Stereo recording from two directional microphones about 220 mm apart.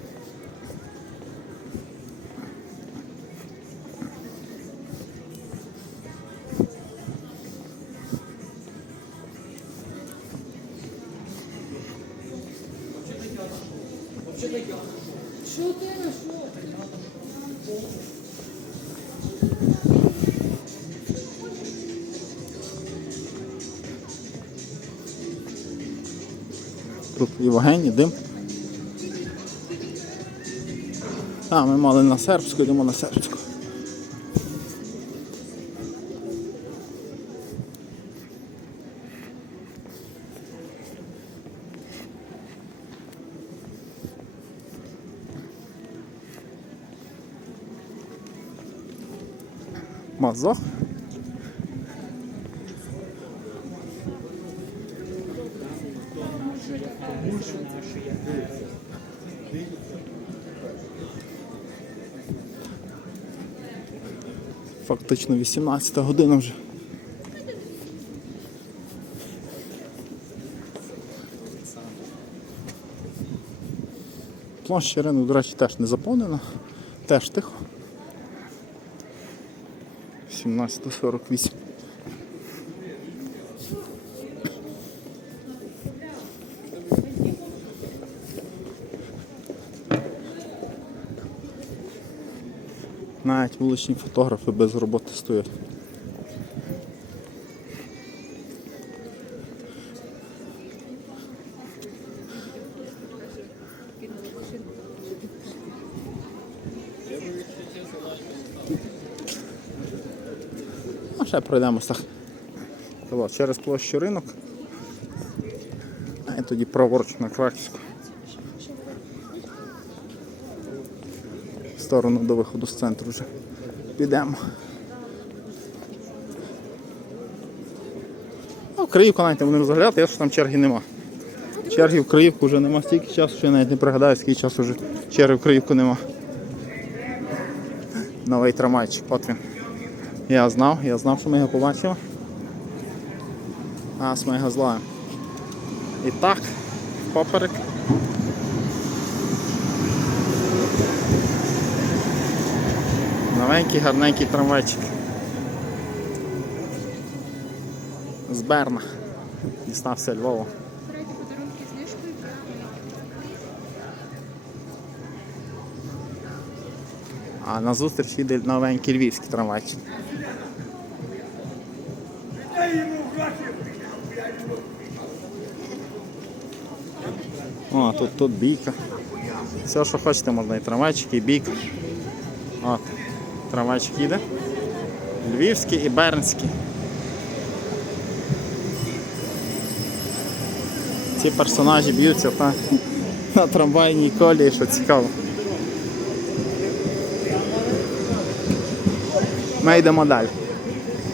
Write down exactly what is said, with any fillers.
Що ти на що? Тут і вогонь, і дим. А, ми мали на сербську, йдемо на сербську. Мазох. Фактично вісімнадцята година вже. Площа ринку, до речі, теж не заповнена, теж тихо. сімнадцята сорок вісім. Навіть вуличні фотографи без роботи стоять. А ще пройдемось так через площу ринок, а і тоді праворуч на Краківську, в сторону до виходу з центру вже підемо. А в Криївку навіть не будемо розглядати, я ж там черги нема. Черги в Криївку вже нема стільки часу, що я навіть не пригадаю, скільки часу вже черги в Криївку нема. Новий трамвайчик, от він. Я знав, я знав, що ми його побачимо. А ми його злаємо. І так, поперек. Новенький, гарненький трамвайчик. З Берна. Дістався Львова. А на зустріч їде новенький львівський трамвайчик. О, тут, тут бійка. Все, що хочете, можна і трамвайчики, і бійка. От, трамвайчик їде. Львівський і бернський. Ці персонажі б'ються та, на трамвайній колії, що цікаво. Ми йдемо далі.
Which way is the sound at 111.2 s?
25° left (ahead or behind).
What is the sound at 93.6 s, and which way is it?
A man's voice, 25° left (ahead or behind).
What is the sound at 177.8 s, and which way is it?
Speech, 35° left (ahead or behind).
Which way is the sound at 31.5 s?
20° left (ahead or behind).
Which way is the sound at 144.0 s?
20° left (ahead or behind).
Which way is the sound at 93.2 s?
10° left (ahead or behind).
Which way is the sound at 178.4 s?
20° left (ahead or behind).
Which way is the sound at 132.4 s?
40° left (ahead or behind).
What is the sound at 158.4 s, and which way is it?
Speech, 20° left (ahead or behind).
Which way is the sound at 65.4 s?
25° left (ahead or behind).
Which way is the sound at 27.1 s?
15° left (ahead or behind).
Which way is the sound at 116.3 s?
20° left (ahead or behind).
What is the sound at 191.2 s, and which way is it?
Speech, 25° left (ahead or behind).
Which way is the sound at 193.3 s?
35° left (ahead or behind).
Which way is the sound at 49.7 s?
15° left (ahead or behind).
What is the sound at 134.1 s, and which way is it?
Speech, 20° left (ahead or behind).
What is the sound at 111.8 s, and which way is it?
A man's voice, 30° left (ahead or behind).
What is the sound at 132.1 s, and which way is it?
A man's voice, 30° left (ahead or behind).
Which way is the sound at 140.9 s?
20° left (ahead or behind).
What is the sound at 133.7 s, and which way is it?
Speech, 15° left (ahead or behind).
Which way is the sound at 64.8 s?
40° left (ahead or behind).